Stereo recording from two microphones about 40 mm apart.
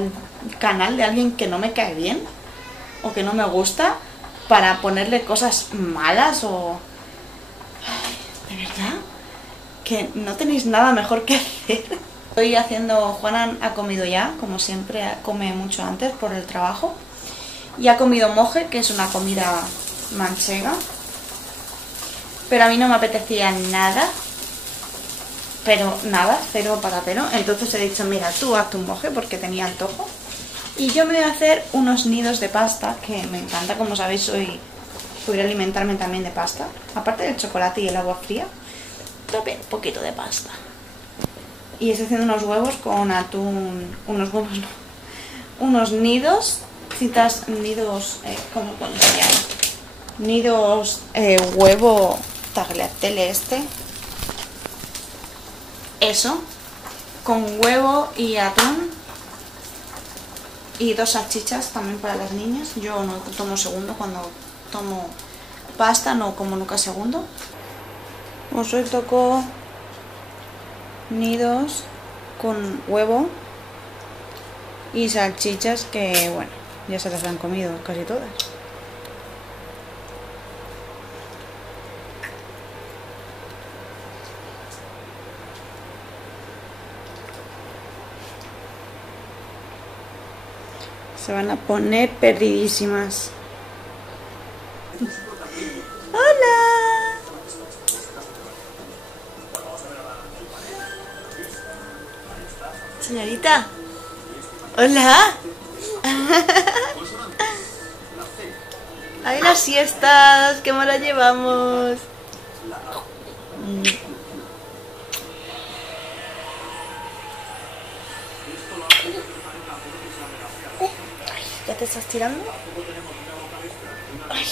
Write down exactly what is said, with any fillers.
canal de alguien que no me cae bien o que no me gusta para ponerle cosas malas o... Ay, ¿de verdad? Que no tenéis nada mejor que hacer. Estoy haciendo... Juana ha comido ya, como siempre, come mucho antes por el trabajo. Y ha comido moje, que es una comida manchega. Pero a mí no me apetecía nada. Pero nada, cero patatero. Entonces he dicho, mira, tú haz tu moje porque tenía antojo. Y yo me voy a hacer unos nidos de pasta, que me encanta, como sabéis, soy... Pudiera alimentarme también de pasta. Aparte del chocolate y el agua fría, también un poquito de pasta. Y estoy haciendo unos huevos con atún... Unos huevos no. Unos nidos. Citas nidos... Eh, ¿Cómo puedo enseñar? Nidos... Eh, huevo... Tagliatelle este. Eso. Con huevo y atún. Y dos salchichas también para las niñas. Yo no tomo segundo cuando tomo pasta, no como nunca segundo. Os hoy tocó nidos con huevo y salchichas que, bueno, ya se las han comido casi todas. Se van a poner perdidísimas. ¡Hola! Señorita. ¡Hola! ¡Ay, las siestas! ¡Qué mal las llevamos! ¿Ya te estás tirando? Ay.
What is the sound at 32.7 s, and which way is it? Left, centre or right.
Speech, centre.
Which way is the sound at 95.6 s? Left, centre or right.
Centre.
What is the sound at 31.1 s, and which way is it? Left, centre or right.
Speech, left.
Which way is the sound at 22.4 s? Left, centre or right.
Centre.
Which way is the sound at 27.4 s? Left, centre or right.
Left.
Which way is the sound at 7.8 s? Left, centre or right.
Left.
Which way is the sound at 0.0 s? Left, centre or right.
Centre.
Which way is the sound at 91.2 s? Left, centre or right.
Centre.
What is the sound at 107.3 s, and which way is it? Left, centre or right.
Music, left.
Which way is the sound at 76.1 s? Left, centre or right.
Centre.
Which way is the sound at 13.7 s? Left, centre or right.
Left.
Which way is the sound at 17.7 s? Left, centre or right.
Left.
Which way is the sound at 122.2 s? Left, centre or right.
Centre.